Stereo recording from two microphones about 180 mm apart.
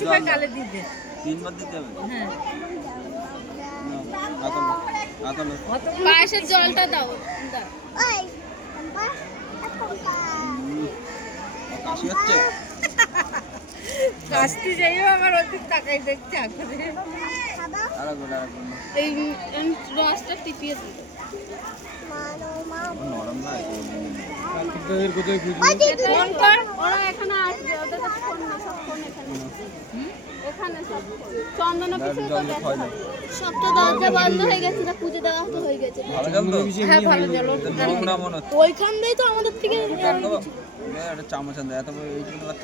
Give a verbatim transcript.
কালে দিতে তিনবার দিতে হবে। হ্যাঁ আতলো আতলো পায়ের জলটা দাও দাও ওই কাশি হচ্ছে কাশতে যাইও আমার ওদিক তাকাই দেখতে আঁকড়ে আরে গোলা এই রসটা টিপিয়ে দিও মা নরম না তোদের কোথায় খুঁজে ফোন কর ওরা এখানে আসবে ওদের কাছে ফোন না সব ফোন এখানে হুম এখানে সব চন্দনা পিছে তো গেছে সব তো দরজা বন্ধ হয়ে গেছে না পূজা দেওয়া তো হয়ে গেছে ভালো জল তো হ্যাঁ ভালো জল ওইখান দিয়ে তো আমাদের থেকে এটা চামচ দেয় এত এইটুকু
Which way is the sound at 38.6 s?
40° right (ahead or behind).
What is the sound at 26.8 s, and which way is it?
Speech, 30° left (ahead or behind).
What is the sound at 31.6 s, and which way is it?
Speech, 5° left (ahead or behind).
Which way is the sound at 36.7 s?
70° left (ahead or behind).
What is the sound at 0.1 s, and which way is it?
Speech, 60° left (ahead or behind).